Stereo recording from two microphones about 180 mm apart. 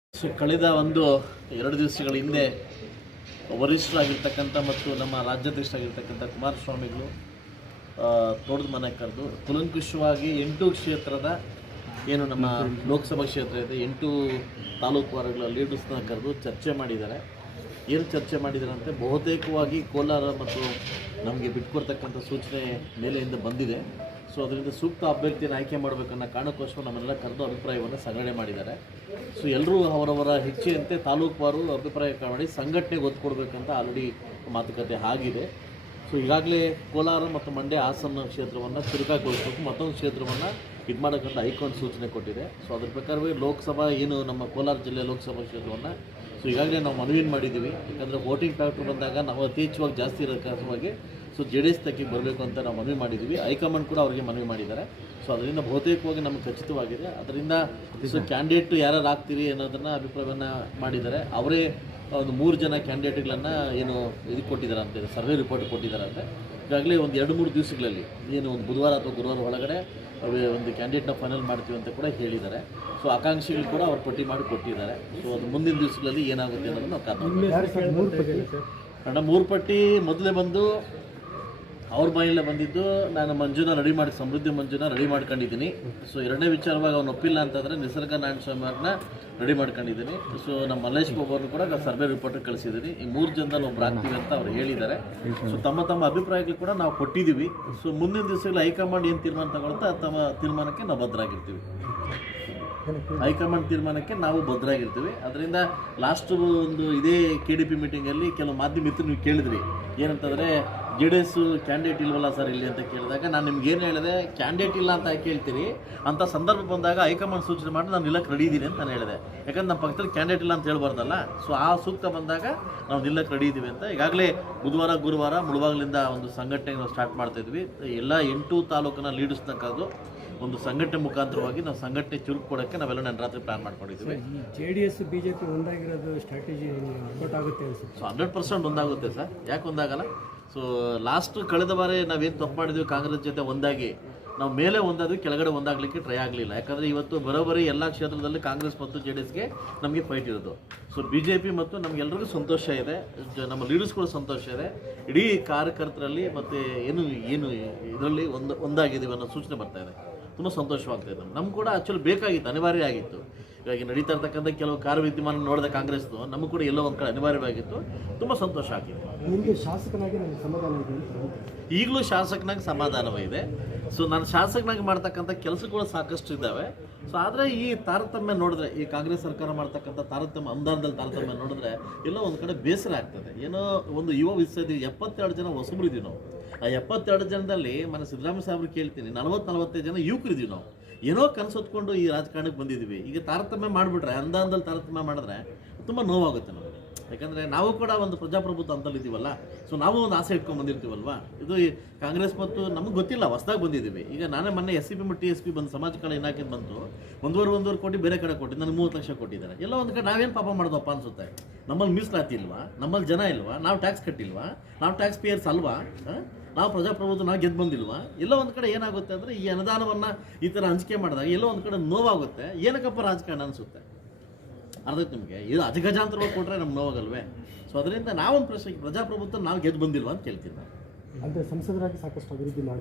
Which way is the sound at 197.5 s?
40° left (ahead or behind).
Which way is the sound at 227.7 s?
45° left (ahead or behind).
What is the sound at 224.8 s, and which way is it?
A man's voice, 40° left (ahead or behind).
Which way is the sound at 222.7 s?
35° left (ahead or behind).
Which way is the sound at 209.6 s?
40° left (ahead or behind).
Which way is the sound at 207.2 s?
40° left (ahead or behind).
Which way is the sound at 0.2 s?
40° left (ahead or behind).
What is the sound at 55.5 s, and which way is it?
Speech, 30° left (ahead or behind).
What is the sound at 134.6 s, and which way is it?
Speech, 45° left (ahead or behind).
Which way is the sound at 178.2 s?
10° left (ahead or behind).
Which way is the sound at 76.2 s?
25° left (ahead or behind).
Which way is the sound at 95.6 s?
35° left (ahead or behind).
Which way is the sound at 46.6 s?
30° left (ahead or behind).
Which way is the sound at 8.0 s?
30° left (ahead or behind).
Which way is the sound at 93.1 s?
25° left (ahead or behind).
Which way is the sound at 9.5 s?
35° left (ahead or behind).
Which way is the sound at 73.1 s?
30° left (ahead or behind).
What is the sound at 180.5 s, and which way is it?
A man's voice, 45° left (ahead or behind).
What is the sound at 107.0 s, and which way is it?
A man's voice, 35° left (ahead or behind).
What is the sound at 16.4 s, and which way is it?
A man's voice, 30° left (ahead or behind).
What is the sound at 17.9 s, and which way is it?
Speech, 30° left (ahead or behind).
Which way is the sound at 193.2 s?
40° left (ahead or behind).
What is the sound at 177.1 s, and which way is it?
Speech, 35° left (ahead or behind).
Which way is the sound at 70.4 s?
25° left (ahead or behind).